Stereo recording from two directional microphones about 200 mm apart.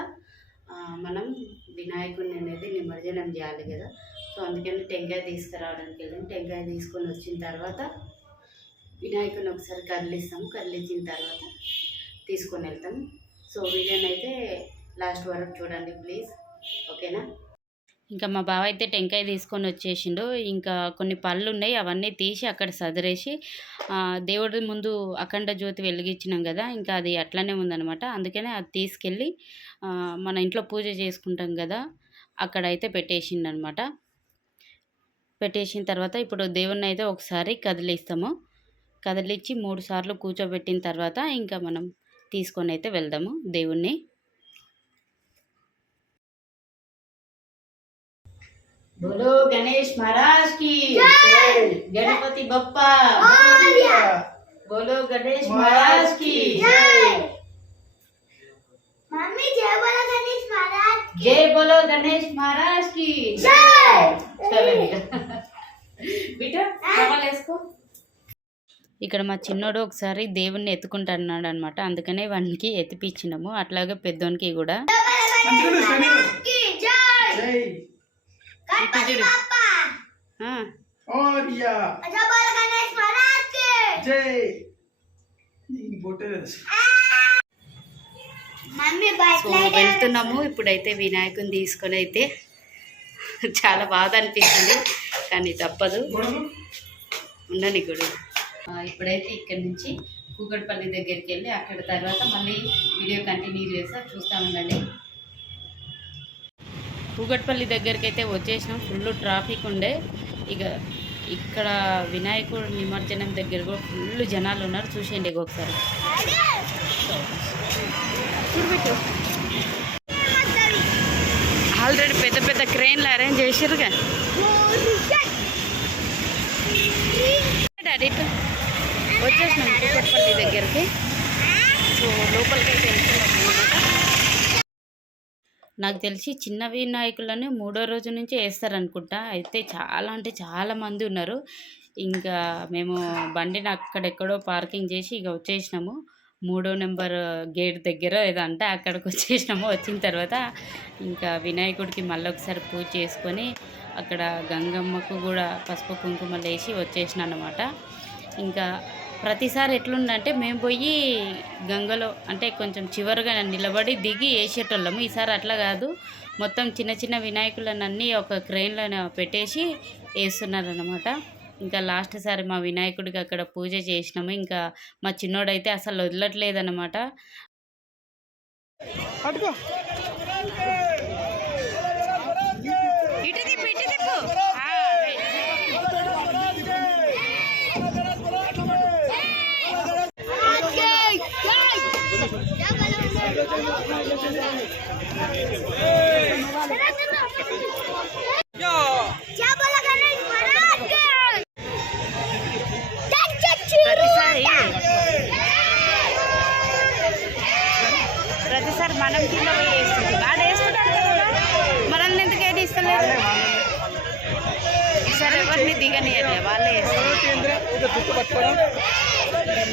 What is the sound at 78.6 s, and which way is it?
Speech, 5° left (ahead or behind).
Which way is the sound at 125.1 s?
40° right (ahead or behind).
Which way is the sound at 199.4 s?
10° left (ahead or behind).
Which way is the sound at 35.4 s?
Centre (ahead or behind).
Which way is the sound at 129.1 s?
40° right (ahead or behind).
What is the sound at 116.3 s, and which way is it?
Speech, 35° left (ahead or behind).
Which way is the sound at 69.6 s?
Centre (ahead or behind).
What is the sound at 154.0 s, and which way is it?
A woman's voice, centre (ahead or behind).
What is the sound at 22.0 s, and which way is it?
Speech, centre (ahead or behind).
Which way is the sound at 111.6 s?
Centre (ahead or behind).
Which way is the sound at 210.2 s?
5° right (ahead or behind).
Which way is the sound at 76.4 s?
5° left (ahead or behind).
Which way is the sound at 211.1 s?
20° right (ahead or behind).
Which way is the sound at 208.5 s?
5° right (ahead or behind).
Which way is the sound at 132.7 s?
40° right (ahead or behind).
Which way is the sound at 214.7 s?
45° left (ahead or behind).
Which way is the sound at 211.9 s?
5° right (ahead or behind).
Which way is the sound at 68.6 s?
Centre (ahead or behind).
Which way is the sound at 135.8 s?
5° right (ahead or behind).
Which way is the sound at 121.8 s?
Centre (ahead or behind).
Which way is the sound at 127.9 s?
Centre (ahead or behind).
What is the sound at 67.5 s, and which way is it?
A woman's voice, 35° left (ahead or behind).